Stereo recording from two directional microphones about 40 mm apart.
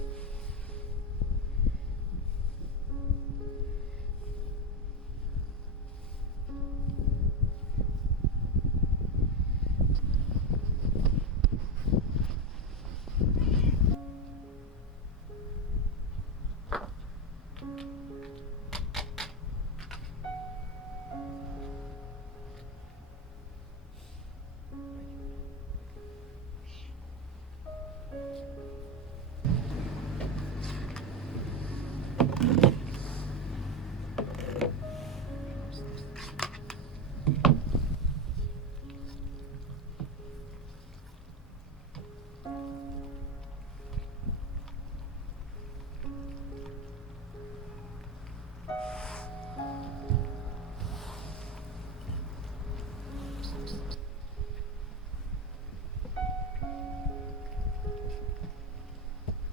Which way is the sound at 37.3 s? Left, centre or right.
Centre.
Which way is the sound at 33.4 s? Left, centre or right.
Centre.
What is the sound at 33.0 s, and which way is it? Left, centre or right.
Vehicle, left.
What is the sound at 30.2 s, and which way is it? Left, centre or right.
Vehicle, centre.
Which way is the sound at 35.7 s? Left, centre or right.
Centre.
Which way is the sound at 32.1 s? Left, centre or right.
Centre.